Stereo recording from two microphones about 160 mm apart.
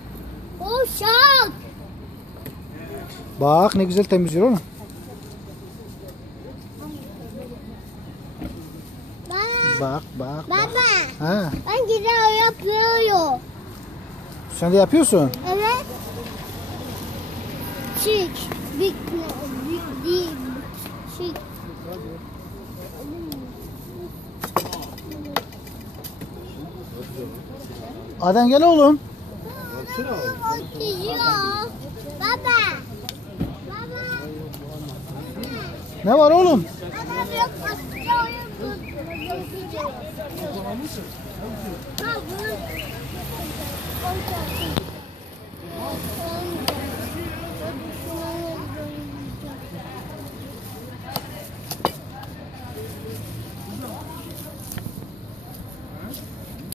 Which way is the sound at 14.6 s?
15° left (ahead or behind).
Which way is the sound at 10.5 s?
35° right (ahead or behind).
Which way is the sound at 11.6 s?
40° right (ahead or behind).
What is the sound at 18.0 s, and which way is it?
A child's voice, 35° right (ahead or behind).